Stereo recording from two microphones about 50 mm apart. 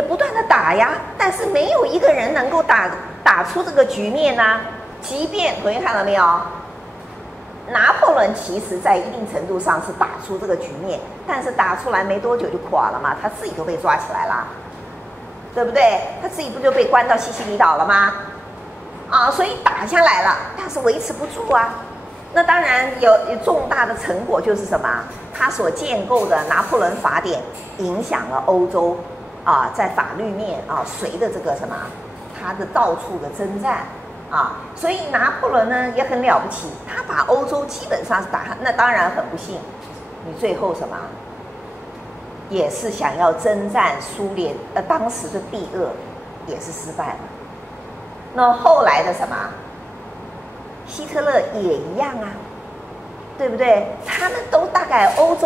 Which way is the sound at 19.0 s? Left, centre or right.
Centre.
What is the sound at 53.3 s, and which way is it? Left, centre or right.
A woman's voice, centre.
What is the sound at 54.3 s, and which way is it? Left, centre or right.
A woman's voice, right.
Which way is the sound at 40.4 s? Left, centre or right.
Centre.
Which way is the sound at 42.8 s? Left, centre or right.
Centre.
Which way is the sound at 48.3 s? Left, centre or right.
Right.